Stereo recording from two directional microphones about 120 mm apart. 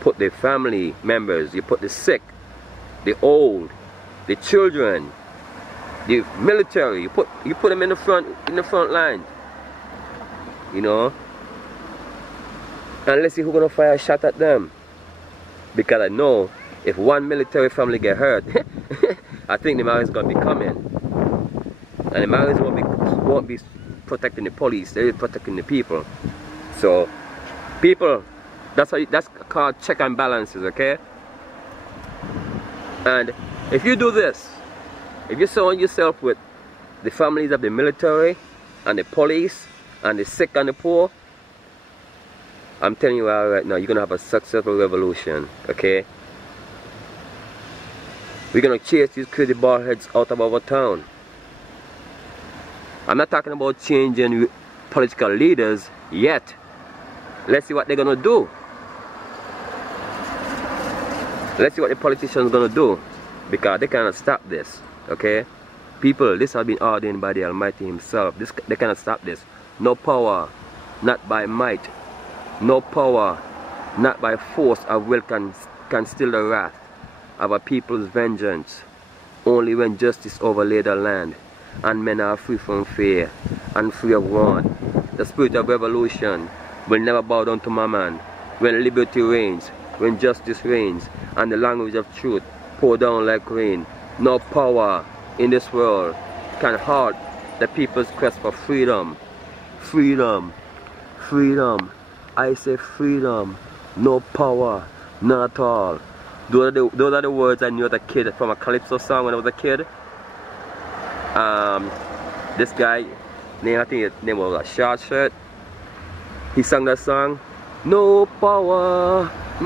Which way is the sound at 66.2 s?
Centre (ahead or behind).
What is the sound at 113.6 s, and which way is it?
Speech, centre (ahead or behind).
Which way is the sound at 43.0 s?
5° right (ahead or behind).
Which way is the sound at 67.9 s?
10° right (ahead or behind).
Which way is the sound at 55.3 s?
10° left (ahead or behind).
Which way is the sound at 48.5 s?
5° right (ahead or behind).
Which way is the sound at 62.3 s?
10° right (ahead or behind).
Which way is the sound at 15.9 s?
5° right (ahead or behind).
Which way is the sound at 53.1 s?
Centre (ahead or behind).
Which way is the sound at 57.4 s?
10° right (ahead or behind).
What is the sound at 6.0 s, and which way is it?
Speech, 5° right (ahead or behind).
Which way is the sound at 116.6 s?
10° right (ahead or behind).